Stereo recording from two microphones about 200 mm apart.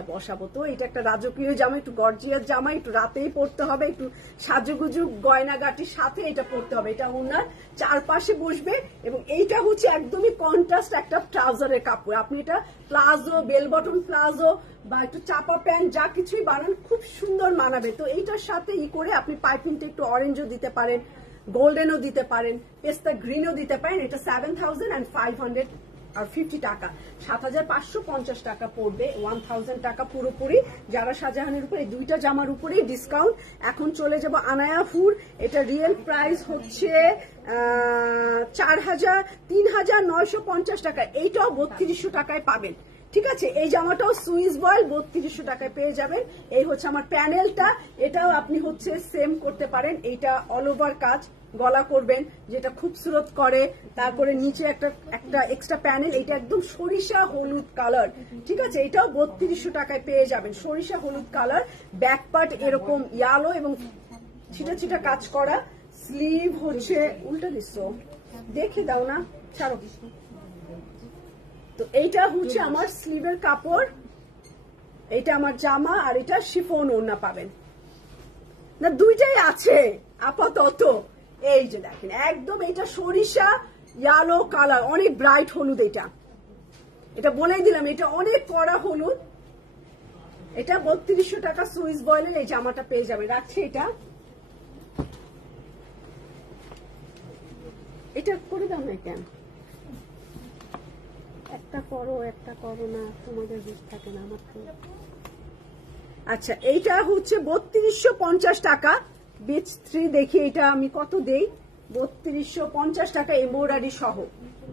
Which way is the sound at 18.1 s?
15° right (ahead or behind).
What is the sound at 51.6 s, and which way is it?
A woman's voice, 15° right (ahead or behind).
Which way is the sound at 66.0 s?
15° right (ahead or behind).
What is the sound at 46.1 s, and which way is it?
A woman's voice, 15° right (ahead or behind).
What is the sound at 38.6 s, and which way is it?
A woman's voice, 15° right (ahead or behind).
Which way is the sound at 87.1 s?
15° right (ahead or behind).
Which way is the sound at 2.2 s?
15° right (ahead or behind).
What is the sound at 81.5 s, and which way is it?
A woman's voice, 15° right (ahead or behind).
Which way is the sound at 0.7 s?
15° right (ahead or behind).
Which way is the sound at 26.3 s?
15° right (ahead or behind).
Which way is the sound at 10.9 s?
20° right (ahead or behind).